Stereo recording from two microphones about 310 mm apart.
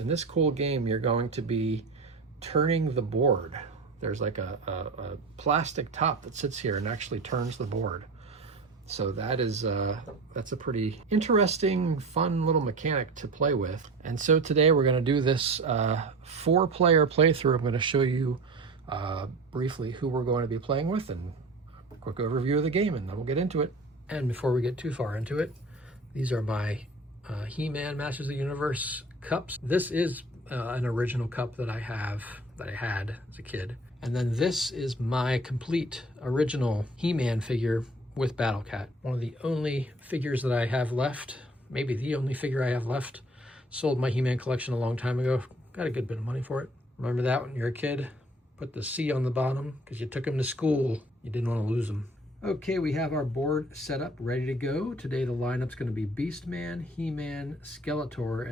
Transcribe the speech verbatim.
In this cool game, you're going to be turning the board. There's like a, a, a plastic top that sits here and actually turns the board. So that is uh, that's a pretty interesting, fun little mechanic to play with. And so today we're going to do this uh, four-player playthrough. I'm going to show you uh, briefly who we're going to be playing with and a quick overview of the game, and then we'll get into it. And before we get too far into it, these are my uh, He-Man Masters of the Universe cups. This is uh, an original cup that I have, that I had as a kid. And then this is my complete original He-Man figure with Battle Cat. One of the only figures that I have left, maybe the only figure I have left. Sold my He-Man collection a long time ago. Got a good bit of money for it. Remember that when you were a kid? Put the C on the bottom because you took them to school. You didn't want to lose them. Okay, we have our board set up, ready to go. Today the lineup's going to be Beastman, He-Man, Skeletor,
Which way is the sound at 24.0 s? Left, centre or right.
Centre.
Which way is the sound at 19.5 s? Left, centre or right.
Centre.